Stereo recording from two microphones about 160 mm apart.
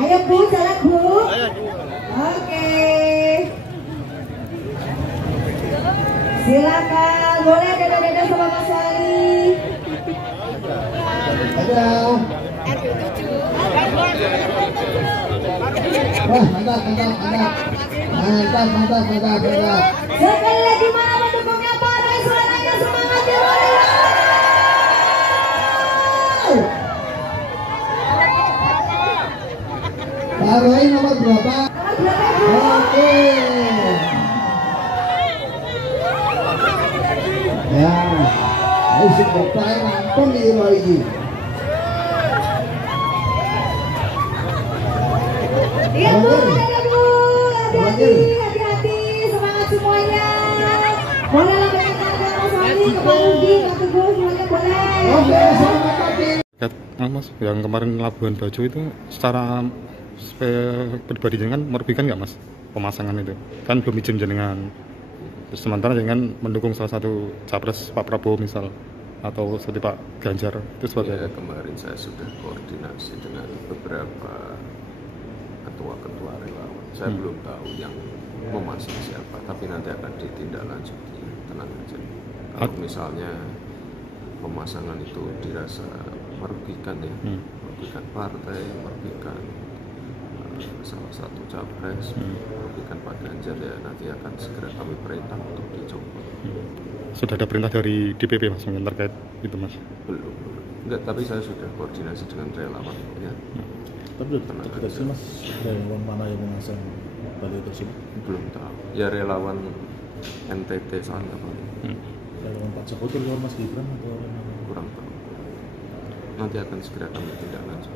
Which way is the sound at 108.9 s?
5° right (ahead or behind).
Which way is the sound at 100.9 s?
5° right (ahead or behind).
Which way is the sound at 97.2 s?
35° right (ahead or behind).